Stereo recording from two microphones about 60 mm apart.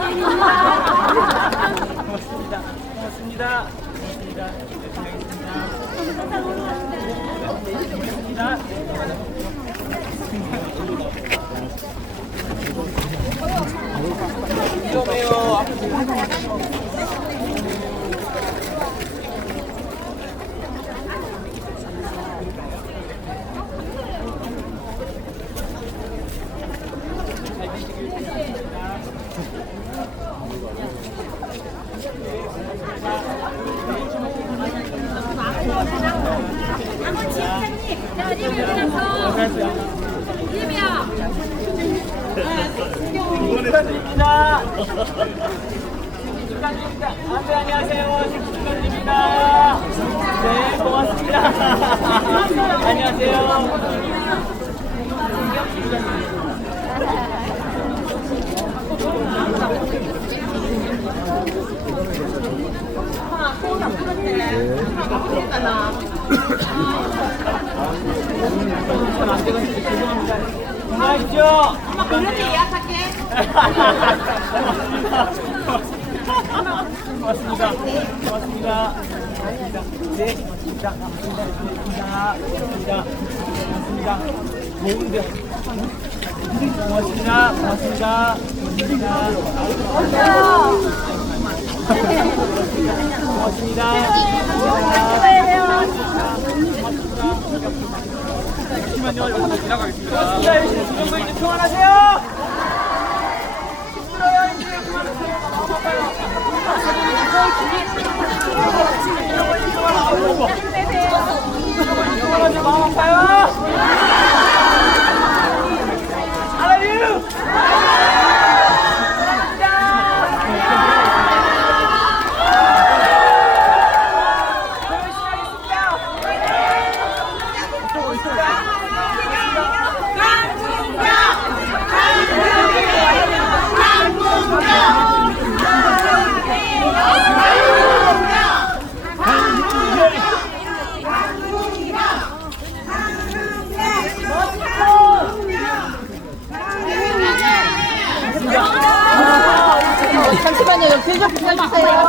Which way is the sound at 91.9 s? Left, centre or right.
Centre.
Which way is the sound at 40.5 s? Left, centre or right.
Centre.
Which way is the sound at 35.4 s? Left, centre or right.
Centre.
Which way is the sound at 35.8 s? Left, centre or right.
Centre.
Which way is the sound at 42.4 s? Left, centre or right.
Centre.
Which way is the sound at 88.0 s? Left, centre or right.
Centre.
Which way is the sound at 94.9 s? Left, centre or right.
Centre.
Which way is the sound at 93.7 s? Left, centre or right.
Centre.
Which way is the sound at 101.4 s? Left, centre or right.
Left.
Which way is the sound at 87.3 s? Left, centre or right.
Centre.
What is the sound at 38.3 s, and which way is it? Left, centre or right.
Chatter, centre.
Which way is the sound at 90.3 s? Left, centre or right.
Centre.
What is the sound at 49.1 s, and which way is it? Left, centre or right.
Speech, centre.